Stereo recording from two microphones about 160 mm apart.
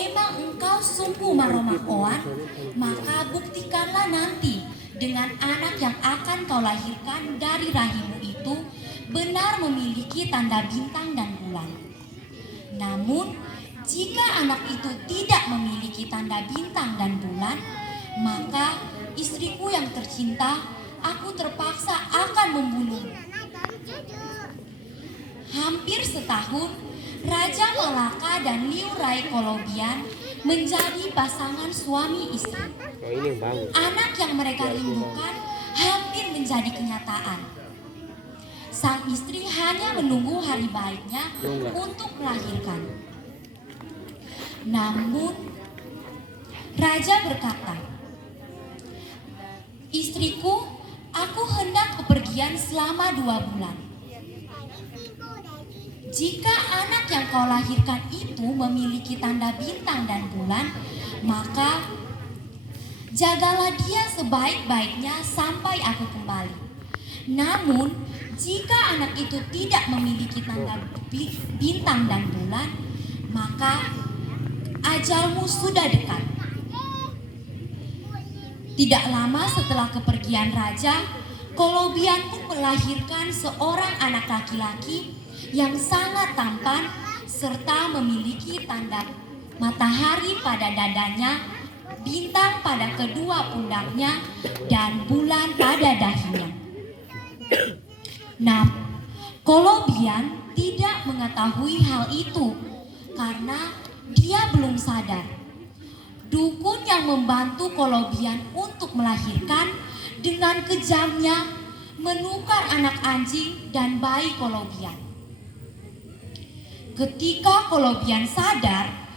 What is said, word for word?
memang engkau sungguh maromahoan, maka buktikanlah nanti dengan anak yang akan kau lahirkan dari rahimmu itu benar memiliki tanda bintang dan bulan. Namun, jika anak itu tidak memiliki tanda bintang dan bulan, maka istriku yang tercinta, aku terpaksa akan membunuh. Hampir setahun, Raja Malaka dan Liu Rai Kolobian menjadi pasangan suami istri. Anak yang mereka rindukan hampir menjadi kenyataan. Sang istri hanya menunggu hari baiknya untuk melahirkan. Namun, Raja berkata, "Istriku, aku hendak bepergian selama dua bulan. Jika anak yang kau lahirkan itu memiliki tanda bintang dan bulan, maka jagalah dia sebaik-baiknya sampai aku kembali. Namun, jika anak itu tidak memiliki tanda bintang dan bulan, maka ajalmu sudah dekat." Tidak lama setelah kepergian raja, Kolobian pun melahirkan seorang anak laki-laki yang sangat tampan serta memiliki tanda matahari pada dadanya, bintang pada kedua pundaknya, dan bulan pada dahinya. Nah, Kolobian tidak mengetahui hal itu karena dia belum sadar. Dukun yang membantu Kolobian untuk melahirkan dengan kejamnya menukar anak anjing dan bayi Kolobian. Ketika Kolobian sadar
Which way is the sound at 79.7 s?
30° left (ahead or behind).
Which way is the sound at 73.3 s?
30° left (ahead or behind).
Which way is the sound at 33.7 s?
30° left (ahead or behind).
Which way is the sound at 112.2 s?
25° left (ahead or behind).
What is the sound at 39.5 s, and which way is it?
A woman's voice, 30° left (ahead or behind).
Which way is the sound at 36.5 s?
30° left (ahead or behind).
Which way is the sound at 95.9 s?
25° left (ahead or behind).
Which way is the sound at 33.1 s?
70° right (ahead or behind).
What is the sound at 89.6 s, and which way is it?
A woman's voice, 25° left (ahead or behind).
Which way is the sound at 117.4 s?
30° left (ahead or behind).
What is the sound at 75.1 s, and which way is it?
A woman's voice, 35° left (ahead or behind).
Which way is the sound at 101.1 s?
25° left (ahead or behind).